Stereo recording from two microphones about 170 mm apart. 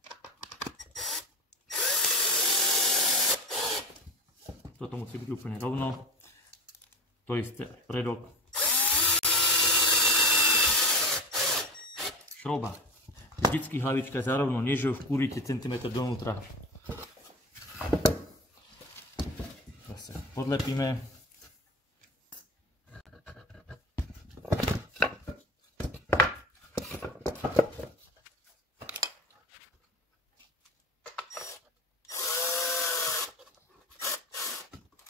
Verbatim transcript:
Toto musí být úplně rovno. To isté aj predok. Šroba. Vždycky hlavička je zarovno, nie že už kúrite centimetr donútra. Zase podlepíme.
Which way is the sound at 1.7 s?
Centre (ahead or behind).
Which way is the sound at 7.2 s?
10° left (ahead or behind).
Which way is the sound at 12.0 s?
Centre (ahead or behind).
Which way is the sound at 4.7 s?
5° left (ahead or behind).